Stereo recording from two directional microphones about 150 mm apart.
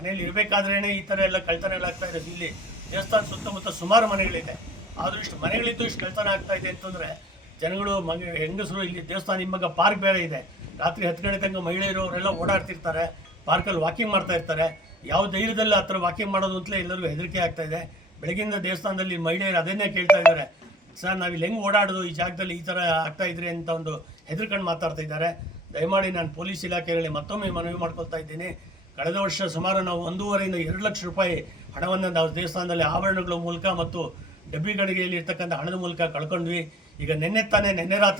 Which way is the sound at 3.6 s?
25° right (ahead or behind).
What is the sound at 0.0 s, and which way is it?
A man's voice, 30° right (ahead or behind).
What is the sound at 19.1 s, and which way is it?
A man's voice, 25° right (ahead or behind).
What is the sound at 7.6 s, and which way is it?
A man's voice, 25° right (ahead or behind).